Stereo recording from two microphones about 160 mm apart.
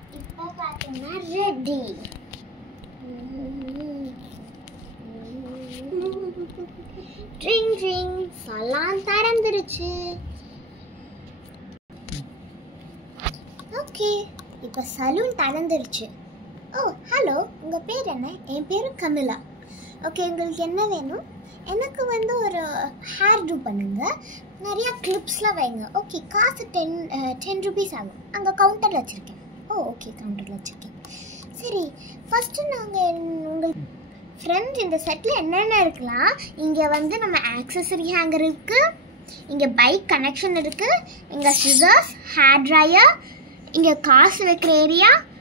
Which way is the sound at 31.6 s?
50° right (ahead or behind).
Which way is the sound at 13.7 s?
45° right (ahead or behind).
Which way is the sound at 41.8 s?
75° right (ahead or behind).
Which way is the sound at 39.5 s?
90° right.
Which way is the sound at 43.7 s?
60° right (ahead or behind).